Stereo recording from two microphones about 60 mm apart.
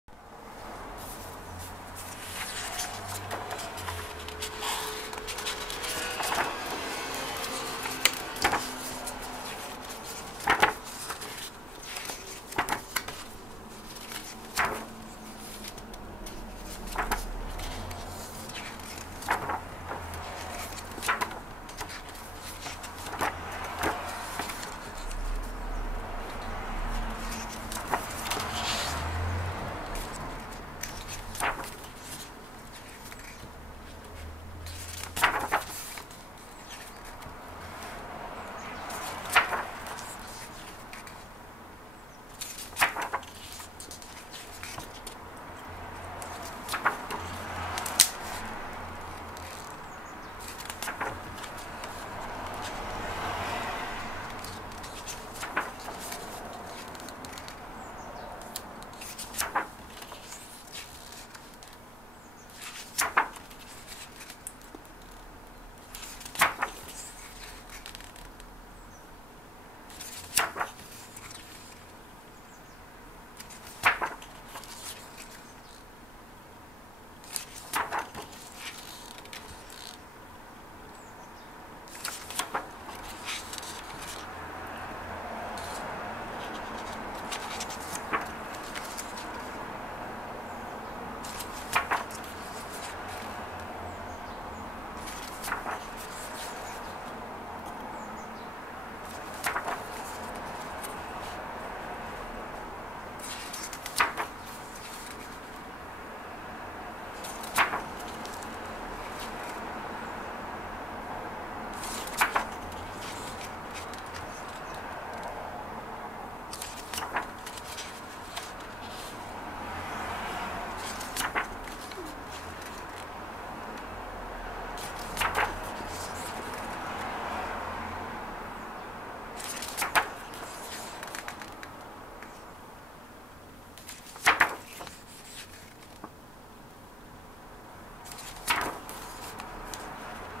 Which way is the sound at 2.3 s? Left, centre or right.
Left.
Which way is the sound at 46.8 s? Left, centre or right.
Centre.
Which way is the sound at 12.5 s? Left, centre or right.
Centre.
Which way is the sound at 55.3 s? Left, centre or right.
Centre.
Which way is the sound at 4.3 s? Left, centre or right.
Centre.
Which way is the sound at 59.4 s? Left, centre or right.
Centre.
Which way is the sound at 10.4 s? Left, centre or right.
Centre.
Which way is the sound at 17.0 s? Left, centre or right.
Centre.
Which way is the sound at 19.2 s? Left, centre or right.
Centre.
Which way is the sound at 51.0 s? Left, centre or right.
Centre.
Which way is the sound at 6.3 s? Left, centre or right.
Centre.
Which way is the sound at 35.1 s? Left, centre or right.
Centre.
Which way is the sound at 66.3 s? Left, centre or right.
Centre.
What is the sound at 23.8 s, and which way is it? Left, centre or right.
Vehicle, right.